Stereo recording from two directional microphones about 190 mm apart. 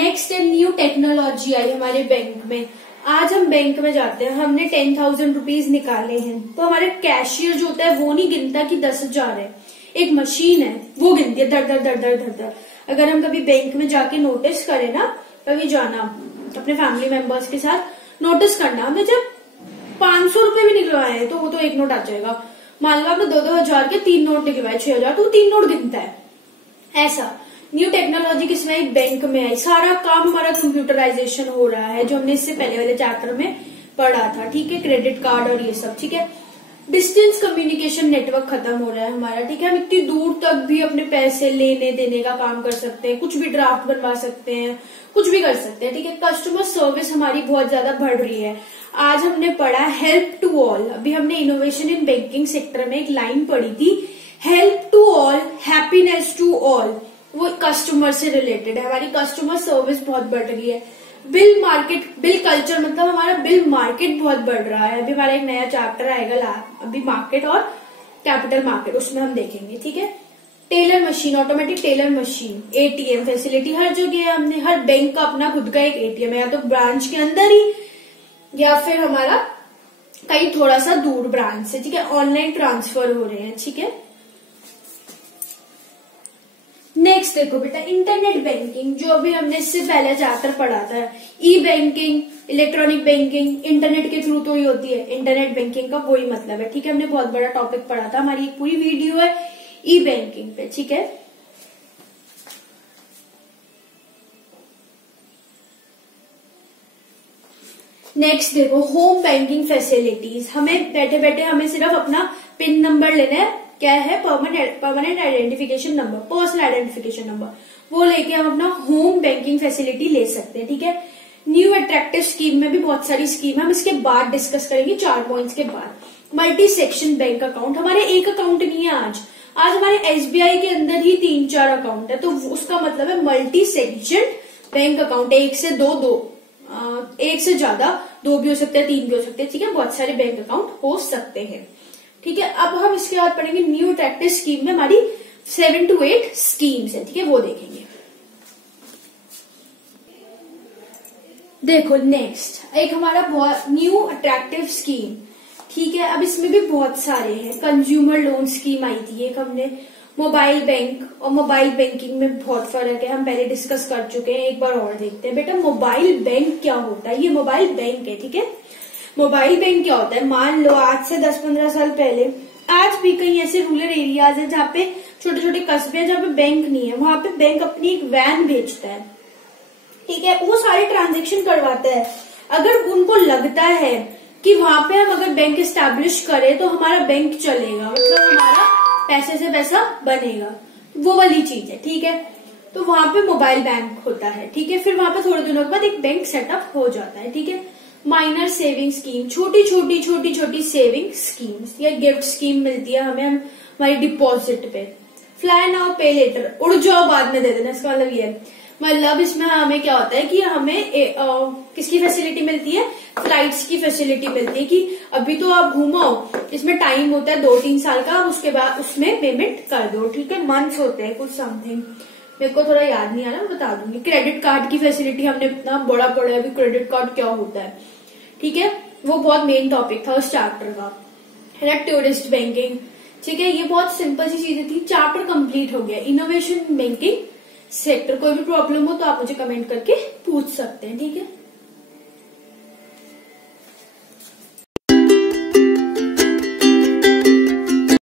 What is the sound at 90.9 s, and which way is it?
A woman's voice, 40° left (ahead or behind).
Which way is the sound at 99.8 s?
40° left (ahead or behind).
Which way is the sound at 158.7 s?
40° left (ahead or behind).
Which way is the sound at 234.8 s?
40° left (ahead or behind).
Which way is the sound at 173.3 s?
40° left (ahead or behind).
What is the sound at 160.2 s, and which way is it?
A woman's voice, 40° left (ahead or behind).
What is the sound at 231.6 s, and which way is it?
A woman's voice, 40° left (ahead or behind).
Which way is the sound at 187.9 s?
50° right (ahead or behind).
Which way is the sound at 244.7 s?
Centre (ahead or behind).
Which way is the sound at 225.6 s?
40° left (ahead or behind).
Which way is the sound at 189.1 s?
40° left (ahead or behind).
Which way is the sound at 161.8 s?
40° left (ahead or behind).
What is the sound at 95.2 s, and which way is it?
A woman's voice, 40° left (ahead or behind).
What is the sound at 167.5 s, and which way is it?
A woman's voice, 35° left (ahead or behind).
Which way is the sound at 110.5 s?
40° left (ahead or behind).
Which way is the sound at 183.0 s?
40° left (ahead or behind).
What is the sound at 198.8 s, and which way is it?
A woman's voice, 35° left (ahead or behind).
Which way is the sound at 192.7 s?
40° left (ahead or behind).